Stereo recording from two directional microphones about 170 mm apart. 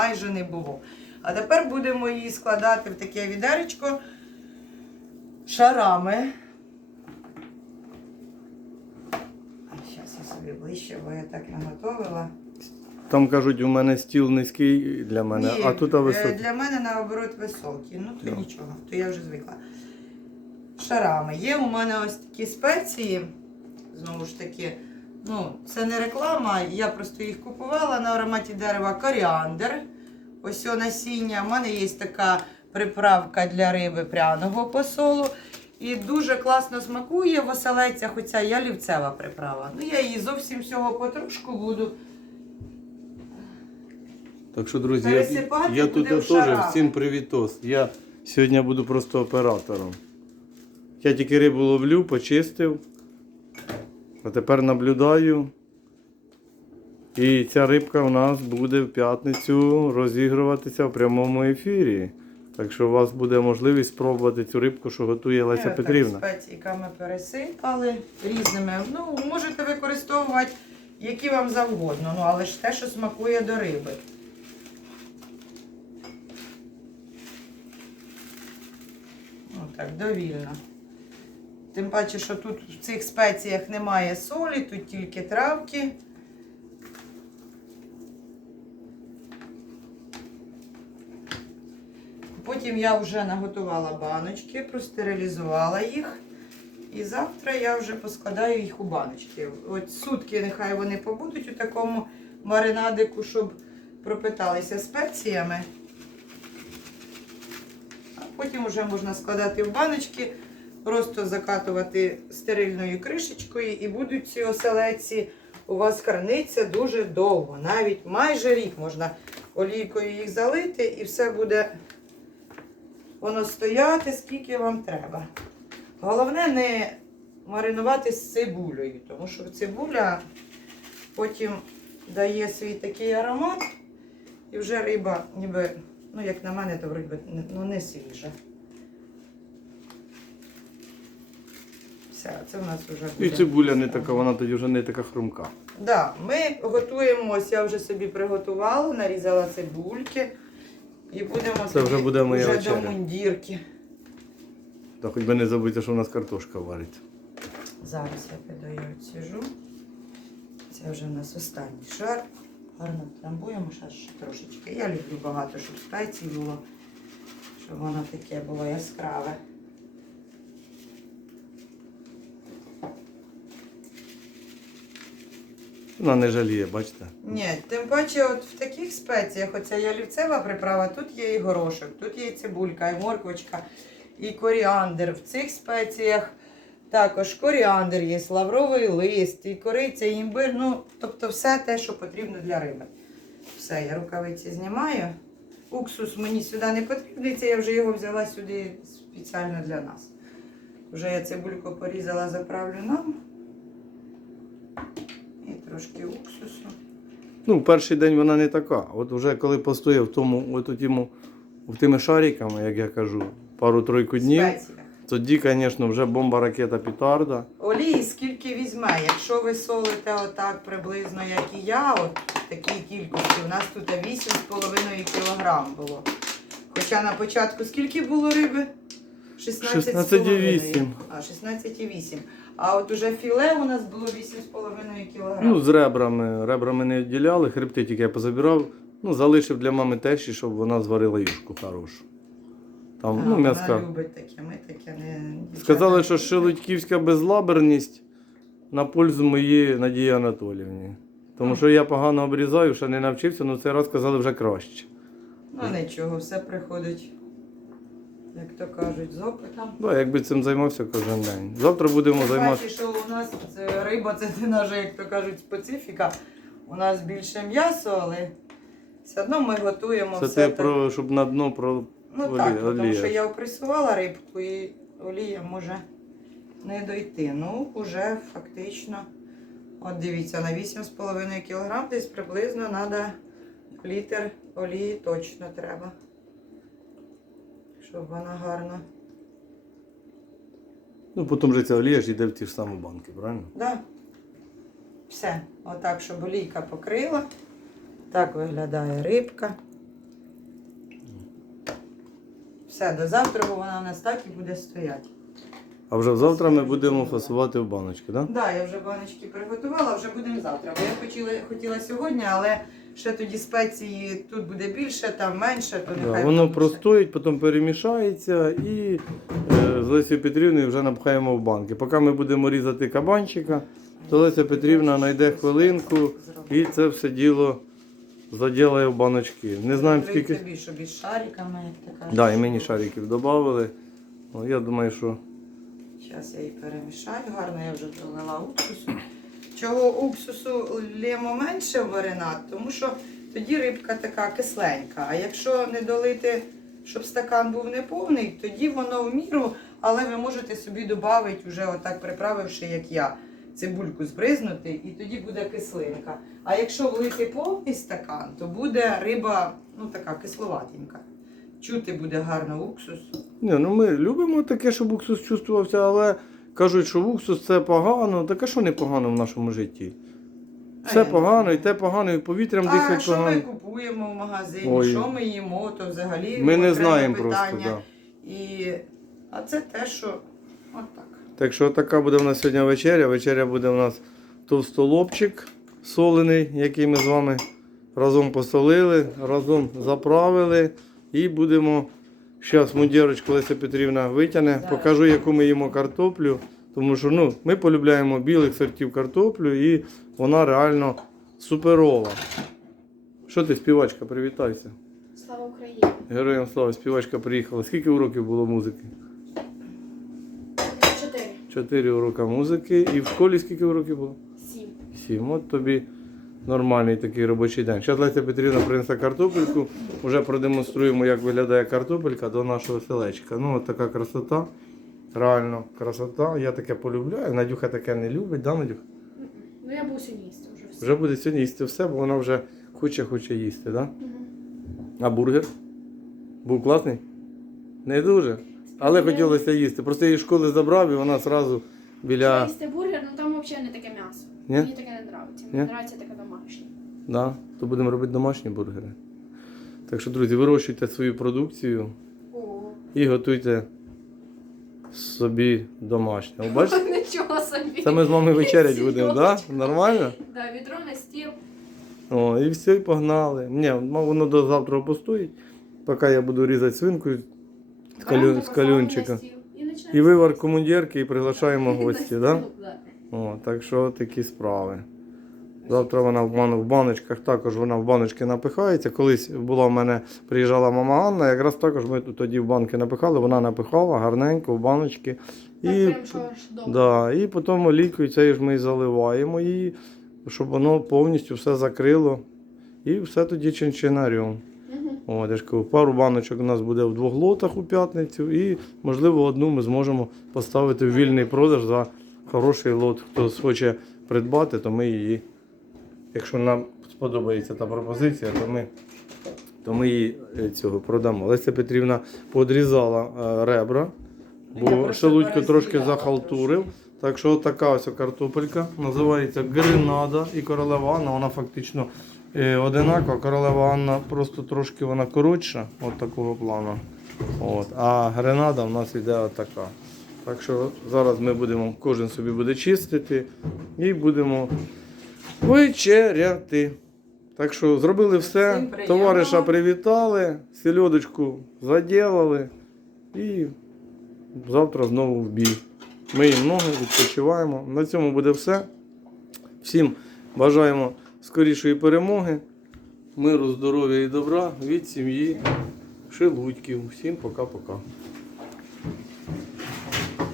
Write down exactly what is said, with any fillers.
майже не було. А тепер будемо її складати в таке відеречко шарами. Зараз я собі ближче, бо я так наготовила. Там кажуть, у мене стіл низький для мене, Ні, а тут високий. Для мене наоборот високий. Ну то no. нічого, то я вже звикла. Шарами. Є у мене ось такі спеції. Знову ж таки, ну, це не реклама, я просто їх купувала на ароматі дерева. Коріандр. Ось о насіння. У мене є така приправка для риби пряного посолу. І дуже класно смакує в оселедцях оця ялівцева приправа. Ну, я її зовсім всього потрошку буду. Так що, друзі, я, я тут теж всім привітос. Я сьогодні буду просто оператором. Я тільки рибу ловлю, почистив. А тепер наблюдаю. І ця рибка у нас буде в п'ятницю розігруватися в прямому ефірі. Так що у вас буде можливість спробувати цю рибку, що готує Леся так, Петрівна. Спеційками пересипали різними. Ну, можете використовувати які вам завгодно. Ну, але ж те, що смакує до риби. Отак, довільно. Тим паче, що тут в цих спеціях немає солі, тут тільки травки. Потім я вже наготувала баночки, простерилізувала їх. І завтра я вже поскладаю їх у баночки. От сутки нехай вони побудуть у такому маринадику, щоб пропиталися спеціями. А потім вже можна складати в баночки, просто закатувати стерильною кришечкою, і будуть ці оселедці у вас храниться дуже довго. Навіть майже рік можна олійкою їх залити, і все буде воно стояти, скільки вам треба. Головне не маринувати з цибулею, тому що цибуля потім дає свій такий аромат, і вже риба ніби, ну як на мене, то вроді, ну не свіжа. Все, це в нас вже буде. І цибуля не така, вона тоді вже не така хрумка. Так, да, ми готуємо, ось я вже собі приготувала, нарізала цибульки. І будемо це вже буде моя вже вечеря. До мундірки. Так, хоч би не забудьте, що у нас картошка вариться. Зараз я піду її відсіжу. Це вже у нас останній шар. Гарно трамбуємо ще трошечки. Я люблю багато, щоб спецій було, щоб воно таке було яскраве. Вона не жаліє, бачите? Ні, тим паче от в таких спеціях, оця ялівцева приправа, тут є і горошок, тут є і цибулька, і морквочка, і коріандр. В цих спеціях також коріандр є, лавровий лист, і кориця, і імбир, ну, тобто все те, що потрібно для риби. Все, я рукавиці знімаю. Уксус мені сюди не потрібний, це я вже його взяла сюди спеціально для нас. Вже я цибульку порізала, заправлю нам. Трошки уксусу. Ну, перший день вона не така. От вже коли постояв в тому, от у тіму, в тими шариками, як я кажу, пару-тройку днів, спеціях. Тоді, звісно, вже бомба, ракета, петарда. Олії скільки візьме. Якщо ви солите отак приблизно, як і я, от в такій кількості, у нас тут вісім з половиною кілограм було. Хоча на початку скільки було риби? шістнадцять з половиною. А, шістнадцять і вісім. А от уже філе у нас було вісім з половиною кілограм. Ну, з ребрами. Ребрами не відділяли, хребти тільки я позабирав. Ну, залишив для мами тещі, щоб вона зварила юшку хорошу. Там, а, ну, м'яска. Вона любить таке, ми таке не... Сказали, що шелудьківська безлаберність на пользу моєї Надії Анатоліївні. Тому що я погано обрізаю, ще не навчився, але цей раз сказали вже краще. Ну, нічого, все приходить. Як то кажуть, з опитом. Так, да, якби цим займався кожен день. Завтра будемо займатися. Бачиш, що у нас це, риба, це не наша, як то кажуть, специфіка. У нас більше м'ясо, але все одно ми готуємо це все. Це те, про, щоб на дно про ну, олі... так, олія. Тому що я опресувала рибку і олія може не дойти. Ну, вже фактично, от дивіться, на вісім з половиною кілограм десь приблизно треба літр олії точно треба. Щоб вона гарно Ну, потім же ця олія ж йде в ті ж самі банки, правильно? Так. Да. Все. Отак, щоб олійка покрила. Так виглядає рибка. Все, до завтра вона у нас так і буде стояти. А вже завтра ми будемо фасувати в баночки, так? Да? Так, да, я вже баночки приготувала, вже будемо завтра. Бо я хотіла, хотіла сьогодні, але ще тоді спеції тут буде більше, там менше, то нехай... Да, воно простоїть, потім перемішається і е, з Лесією Петрівною вже напхаємо в банки. Поки ми будемо різати кабанчика, то Леся Петрівна знайде хвилинку і це все діло заділає в баночки. Не знаємо скільки... Тобі, щоб із шариками, як така. Так, да, і мені шариків додали. Ну, я думаю, що... Зараз я її перемішаю гарно, я вже долила уксусу. Чого уксусу лємо менше в маринад, тому що тоді рибка така кисленька. А якщо не долити, щоб стакан був неповний, тоді воно в міру, але ви можете собі додати, вже отак приправивши, як я, цибульку збризнути, і тоді буде кислинка. А якщо влити повний стакан, то буде риба, ну така кисловатенька. Чути буде гарно уксус. Ні, ну ми любимо таке, щоб уксус чувствувався, але кажуть, що уксус це погано. Так а що не погано в нашому житті? Все а погано, і те погано, і повітрям дихать погано. А що ми купуємо в магазині, Ой. що ми їмо, то взагалі ми не знаємо питання. Просто, да. І... А це те, що отак. Так що така буде в нас сьогодні вечеря. Вечеря буде у нас товстолобчик солений, який ми з вами разом посолили, разом заправили. І будемо, зараз мундірочку Леся Петрівна витягне, да. покажу, яку ми їмо картоплю. Тому що ну, ми полюбляємо білих сортів картоплю і вона реально суперова. Що ти, співачка, привітайся. Слава Україні. Героям слава, співачка приїхала. Скільки уроків було музики? Чотири. Чотири уроки музики. І в школі скільки уроків було? Сім. Сім. От тобі нормальний такий робочий день. Зараз Леся Петрівна принесе картопельку. Вже продемонструємо, як виглядає картопелька до нашого селечка. Ну, от така красота. Реально красота. Я таке полюбляю. Надюха таке не любить, да, Надюха? Ну, я буду сьогодні їсти вже все. Вже буде сьогодні їсти все, бо вона вже хоче-хоче їсти, так? Да? Угу. А бургер? Був класний? Не дуже. Але я... хотілося їсти. Просто я її з школи забрав і вона одразу біля... Я їсти бургер, але там взагалі не таке м'ясо. Ні? Мені таке не подобається. Мені подобається таке домашнє. Да? То будемо робити домашні бургери. Так що, друзі, вирощуйте свою продукцію О. і готуйте собі домашнє. Бачите? Нічого собі. Це ми з вами вечерять будемо, так? Да? Нормально? Так, да, відро на стіл. О, і все, і погнали. Ні, воно до завтра постоїть, поки я буду різати свинку з, калю... з калюнчика. І, і виварку мундірки і приглашаємо гості, так? Да? О, так що такі справи. Завтра вона в, бан... в баночках, також вона в баночки напихається. Колись була в мене, приїжджала мама Анна, якраз також ми тоді в банки напихали, вона напихала гарненько в баночки. І, да, і потім олійкою цією ж ми і заливаємо її, щоб воно повністю все закрило. І все тоді чин-чинарем. О, я ж кажу, пару баночок у нас буде в двох лотах у п'ятницю і, можливо, одну ми зможемо поставити в вільний продаж за хороший лот. Хто хоче придбати, то ми її, якщо нам сподобається та пропозиція, то ми, то ми її цього продамо. Леся Петрівна подрізала ребра, бо шелудько трошки захалтурив. Так що така ось картопелька, називається Гренада і Королева Анна, вона фактично одинакова. Королева Анна просто трошки вона коротша, от такого плану. От. А Гренада в нас йде отака. Так що зараз ми будемо, кожен собі буде чистити і будемо вечеряти. Так що зробили все, товариша привітали, сільодочку заділали і завтра знову в бій. Миємо ноги, відпочиваємо. На цьому буде все. Всім бажаємо скорішої перемоги, миру, здоров'я і добра від сім'ї Шелудьків. Всім пока-пока.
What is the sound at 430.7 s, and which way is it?
A man's voice, centre (ahead or behind).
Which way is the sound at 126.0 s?
10° right (ahead or behind).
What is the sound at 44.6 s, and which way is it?
Speech, 40° left (ahead or behind).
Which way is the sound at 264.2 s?
5° right (ahead or behind).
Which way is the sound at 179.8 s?
10° left (ahead or behind).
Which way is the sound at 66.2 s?
10° right (ahead or behind).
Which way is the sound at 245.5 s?
5° left (ahead or behind).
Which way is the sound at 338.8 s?
10° left (ahead or behind).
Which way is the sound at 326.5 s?
15° left (ahead or behind).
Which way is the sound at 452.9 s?
Centre (ahead or behind).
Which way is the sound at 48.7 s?
20° left (ahead or behind).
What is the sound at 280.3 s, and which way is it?
Speech, centre (ahead or behind).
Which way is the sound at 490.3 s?
Centre (ahead or behind).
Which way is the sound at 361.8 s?
10° right (ahead or behind).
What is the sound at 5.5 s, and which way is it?
Speech, 5° right (ahead or behind).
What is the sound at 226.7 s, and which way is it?
Speech, 5° right (ahead or behind).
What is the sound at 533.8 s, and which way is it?
A man's voice, 10° left (ahead or behind).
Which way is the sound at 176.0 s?
5° left (ahead or behind).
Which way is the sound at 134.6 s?
5° left (ahead or behind).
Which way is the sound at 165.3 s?
5° right (ahead or behind).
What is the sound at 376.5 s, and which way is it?
A man's voice, 5° left (ahead or behind).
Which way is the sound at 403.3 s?
5° left (ahead or behind).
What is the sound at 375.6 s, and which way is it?
A man's voice, 10° right (ahead or behind).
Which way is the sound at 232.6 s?
10° right (ahead or behind).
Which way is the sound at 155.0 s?
Centre (ahead or behind).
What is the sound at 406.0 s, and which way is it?
Speech, 5° left (ahead or behind).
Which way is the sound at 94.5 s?
5° left (ahead or behind).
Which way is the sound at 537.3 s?
Centre (ahead or behind).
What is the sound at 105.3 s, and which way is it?
Speech, centre (ahead or behind).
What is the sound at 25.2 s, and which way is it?
Speech, centre (ahead or behind).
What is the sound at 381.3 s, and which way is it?
Speech, 5° right (ahead or behind).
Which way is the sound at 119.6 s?
Centre (ahead or behind).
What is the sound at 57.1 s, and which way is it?
Speech, 10° left (ahead or behind).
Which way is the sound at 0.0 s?
Centre (ahead or behind).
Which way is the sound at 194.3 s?
10° right (ahead or behind).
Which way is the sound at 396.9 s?
5° left (ahead or behind).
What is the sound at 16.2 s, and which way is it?
Speech, centre (ahead or behind).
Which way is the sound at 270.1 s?
Centre (ahead or behind).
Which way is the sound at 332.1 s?
10° left (ahead or behind).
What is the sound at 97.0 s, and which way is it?
Speech, centre (ahead or behind).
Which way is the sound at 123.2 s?
10° right (ahead or behind).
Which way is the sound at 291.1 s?
25° left (ahead or behind).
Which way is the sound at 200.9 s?
10° right (ahead or behind).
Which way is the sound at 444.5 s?
15° left (ahead or behind).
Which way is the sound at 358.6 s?
10° right (ahead or behind).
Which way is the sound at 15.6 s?
15° left (ahead or behind).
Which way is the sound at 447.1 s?
5° left (ahead or behind).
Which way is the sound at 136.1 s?
10° right (ahead or behind).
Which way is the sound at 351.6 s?
5° right (ahead or behind).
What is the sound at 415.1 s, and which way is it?
Speech, 10° left (ahead or behind).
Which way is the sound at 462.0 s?
Centre (ahead or behind).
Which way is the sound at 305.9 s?
15° left (ahead or behind).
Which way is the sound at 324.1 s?
25° left (ahead or behind).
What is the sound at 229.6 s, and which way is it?
Speech, 5° left (ahead or behind).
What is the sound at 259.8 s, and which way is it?
Speech, 5° right (ahead or behind).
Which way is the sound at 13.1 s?
10° left (ahead or behind).